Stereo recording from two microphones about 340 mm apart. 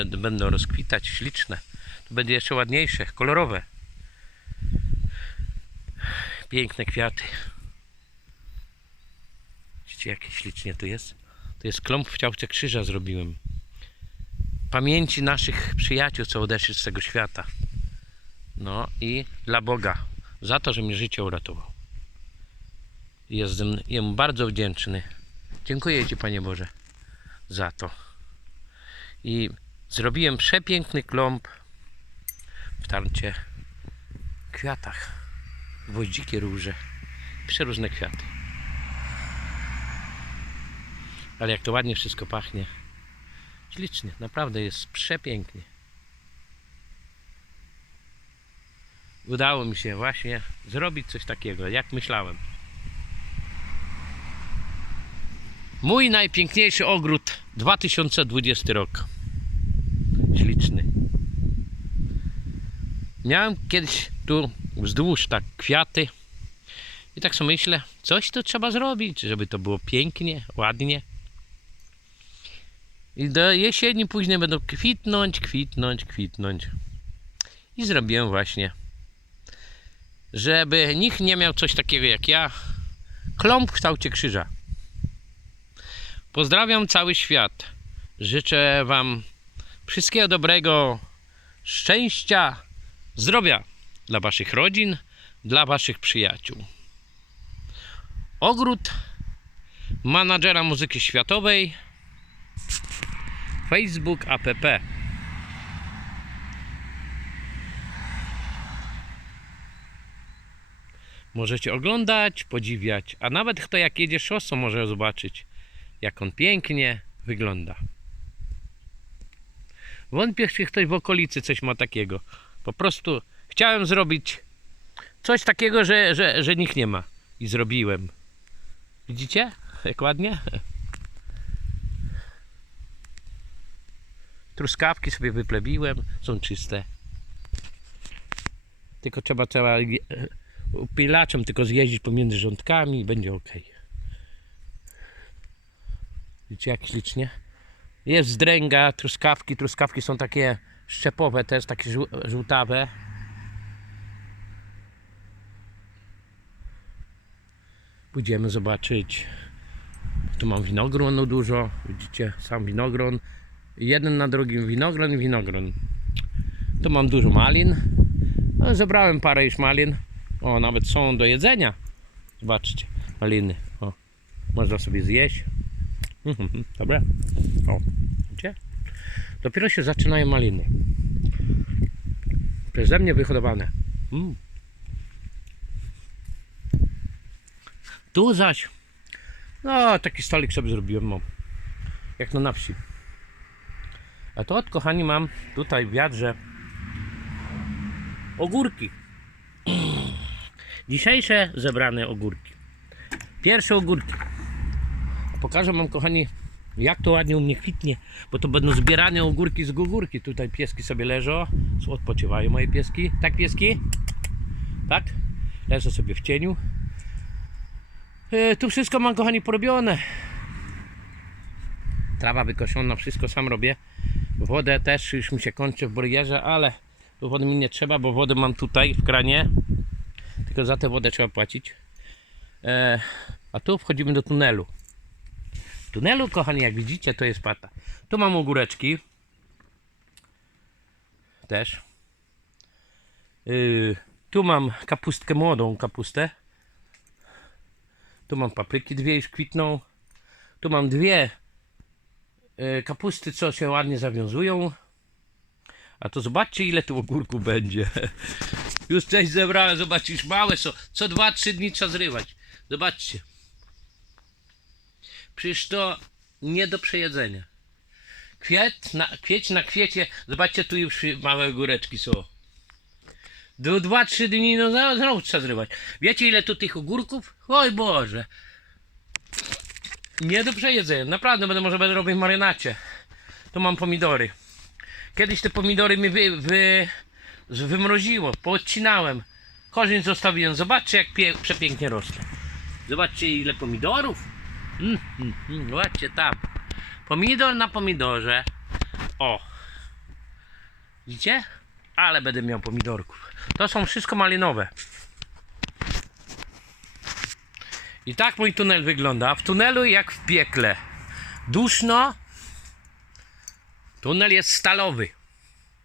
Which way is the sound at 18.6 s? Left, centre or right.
Centre.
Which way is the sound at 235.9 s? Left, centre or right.
Centre.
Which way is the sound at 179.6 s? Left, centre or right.
Centre.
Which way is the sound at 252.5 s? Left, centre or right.
Centre.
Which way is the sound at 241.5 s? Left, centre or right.
Centre.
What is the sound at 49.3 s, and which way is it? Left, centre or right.
Speech, centre.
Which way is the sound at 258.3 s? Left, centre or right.
Left.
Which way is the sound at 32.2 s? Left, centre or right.
Centre.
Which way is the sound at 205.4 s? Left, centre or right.
Centre.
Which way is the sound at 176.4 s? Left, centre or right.
Right.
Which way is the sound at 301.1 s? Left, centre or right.
Centre.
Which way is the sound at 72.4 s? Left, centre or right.
Centre.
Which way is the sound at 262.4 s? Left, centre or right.
Centre.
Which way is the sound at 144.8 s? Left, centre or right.
Right.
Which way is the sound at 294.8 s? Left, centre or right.
Centre.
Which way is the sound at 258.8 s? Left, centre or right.
Centre.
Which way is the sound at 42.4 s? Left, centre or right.
Centre.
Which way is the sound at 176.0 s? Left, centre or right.
Centre.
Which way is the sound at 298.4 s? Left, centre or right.
Left.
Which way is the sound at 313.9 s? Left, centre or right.
Centre.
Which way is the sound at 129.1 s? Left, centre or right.
Centre.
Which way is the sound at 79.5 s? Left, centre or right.
Centre.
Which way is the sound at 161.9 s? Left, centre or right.
Right.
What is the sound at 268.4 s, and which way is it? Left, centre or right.
Speech, centre.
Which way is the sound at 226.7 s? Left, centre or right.
Right.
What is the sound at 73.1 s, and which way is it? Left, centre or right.
Speech, centre.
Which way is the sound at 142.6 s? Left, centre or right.
Centre.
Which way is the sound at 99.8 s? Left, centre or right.
Centre.